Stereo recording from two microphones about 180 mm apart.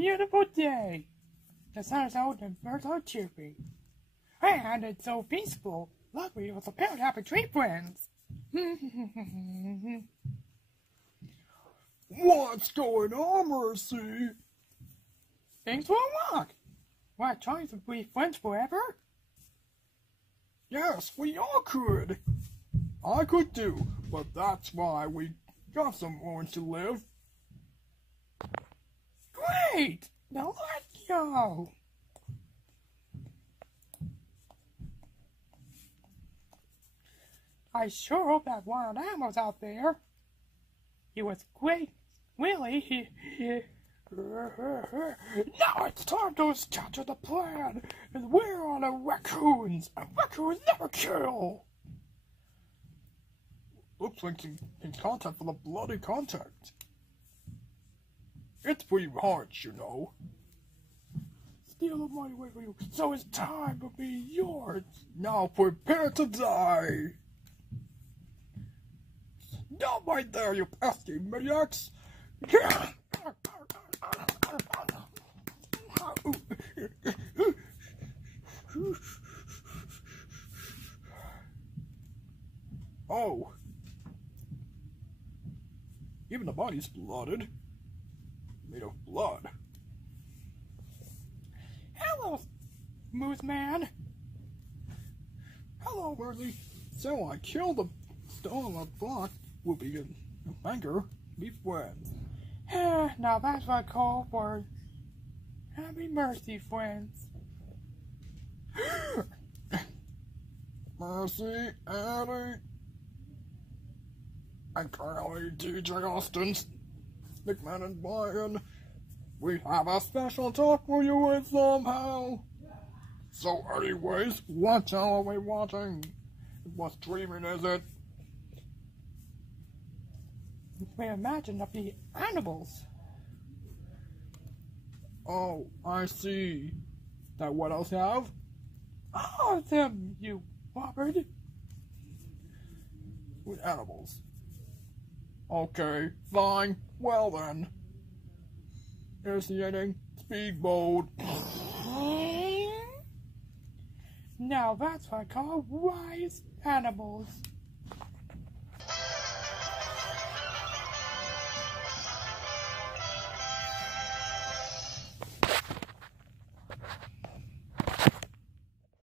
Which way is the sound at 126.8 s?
Centre (ahead or behind).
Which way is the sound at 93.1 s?
Centre (ahead or behind).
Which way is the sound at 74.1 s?
65° right (ahead or behind).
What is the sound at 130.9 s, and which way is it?
Speech, centre (ahead or behind).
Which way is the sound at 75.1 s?
70° right (ahead or behind).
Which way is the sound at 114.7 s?
Centre (ahead or behind).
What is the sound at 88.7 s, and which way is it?
Speech, centre (ahead or behind).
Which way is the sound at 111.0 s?
Centre (ahead or behind).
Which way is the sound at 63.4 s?
Centre (ahead or behind).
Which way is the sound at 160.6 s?
10° left (ahead or behind).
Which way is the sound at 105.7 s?
Centre (ahead or behind).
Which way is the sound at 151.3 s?
20° right (ahead or behind).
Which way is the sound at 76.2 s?
Centre (ahead or behind).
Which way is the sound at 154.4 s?
Centre (ahead or behind).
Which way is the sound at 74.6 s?
65° right (ahead or behind).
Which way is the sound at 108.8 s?
Centre (ahead or behind).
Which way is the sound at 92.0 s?
Centre (ahead or behind).